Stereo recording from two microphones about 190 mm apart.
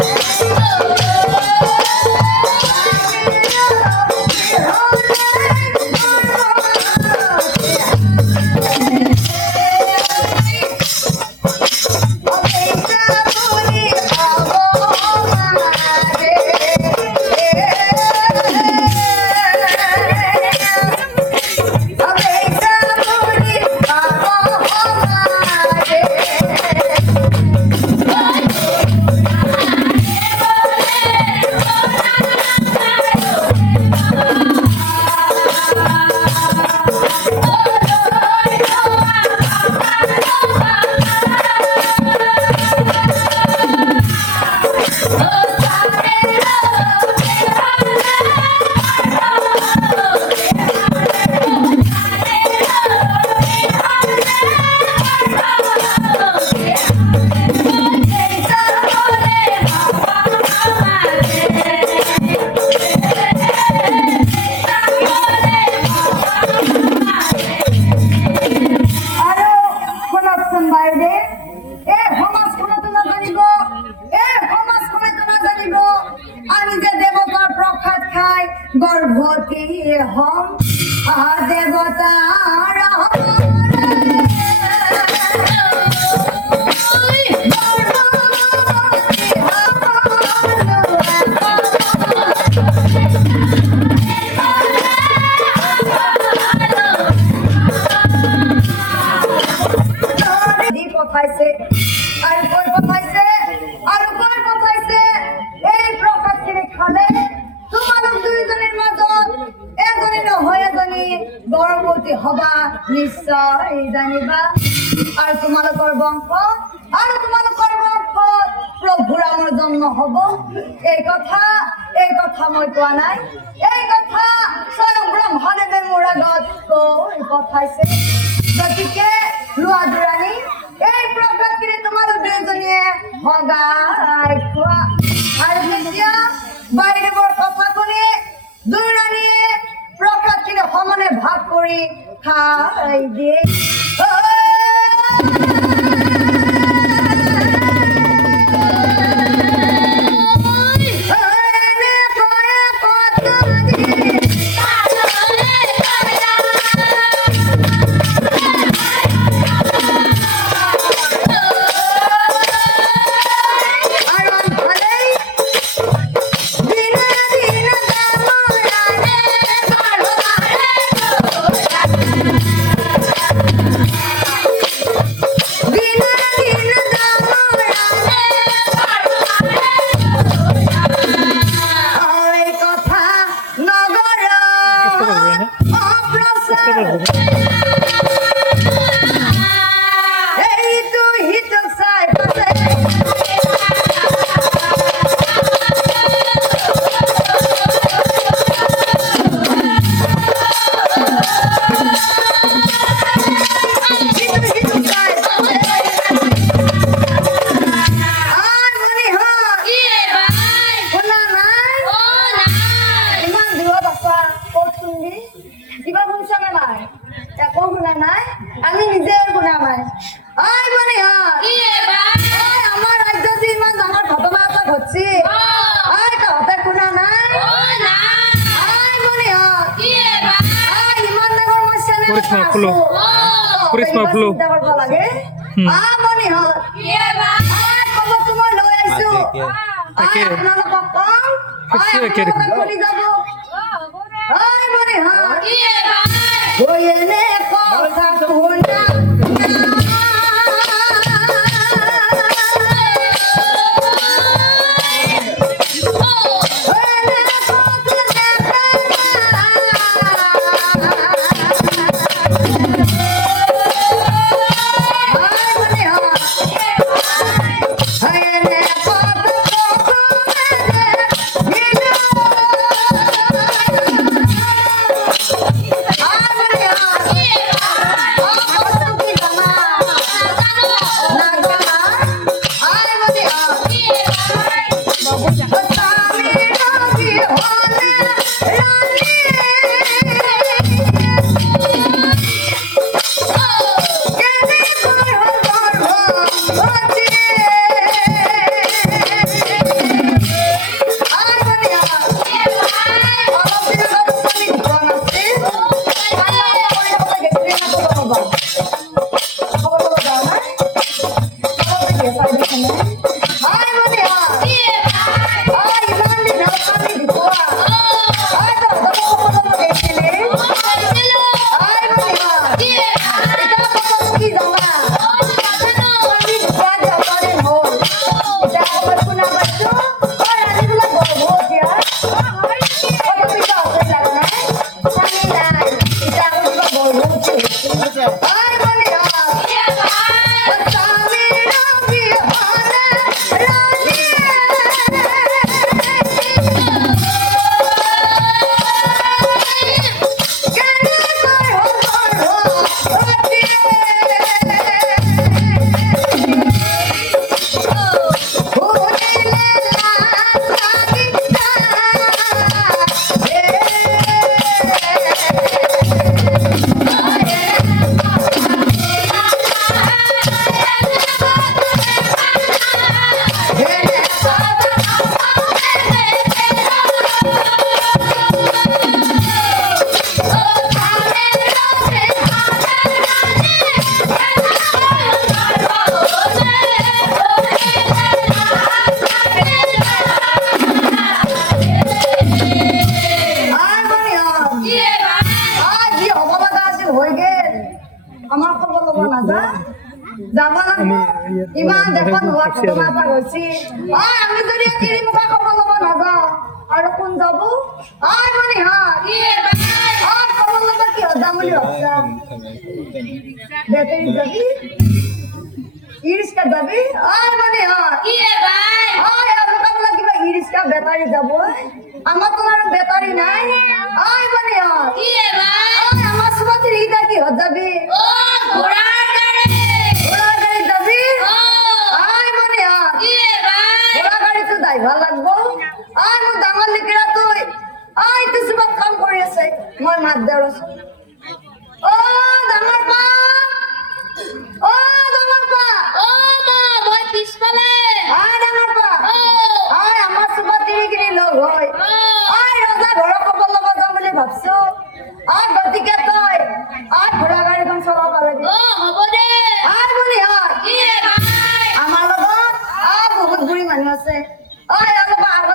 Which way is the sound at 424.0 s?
60° right (ahead or behind).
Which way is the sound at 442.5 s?
45° right (ahead or behind).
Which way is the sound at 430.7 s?
45° right (ahead or behind).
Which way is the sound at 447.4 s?
35° right (ahead or behind).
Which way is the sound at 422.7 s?
60° right (ahead or behind).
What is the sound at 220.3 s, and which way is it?
Child singing, 50° right (ahead or behind).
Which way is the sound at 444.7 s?
35° right (ahead or behind).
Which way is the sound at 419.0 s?
55° right (ahead or behind).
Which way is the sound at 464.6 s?
50° right (ahead or behind).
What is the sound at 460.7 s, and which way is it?
Music, 40° right (ahead or behind).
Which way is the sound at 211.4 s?
45° right (ahead or behind).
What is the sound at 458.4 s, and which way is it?
Child singing, 40° right (ahead or behind).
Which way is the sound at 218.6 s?
45° right (ahead or behind).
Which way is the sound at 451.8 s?
40° right (ahead or behind).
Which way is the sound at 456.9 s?
40° right (ahead or behind).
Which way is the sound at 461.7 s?
45° right (ahead or behind).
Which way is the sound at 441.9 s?
45° right (ahead or behind).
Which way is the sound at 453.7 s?
35° right (ahead or behind).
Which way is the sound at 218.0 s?
40° right (ahead or behind).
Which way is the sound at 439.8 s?
50° right (ahead or behind).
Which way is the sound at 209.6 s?
50° right (ahead or behind).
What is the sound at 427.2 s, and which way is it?
Female singing, 50° right (ahead or behind).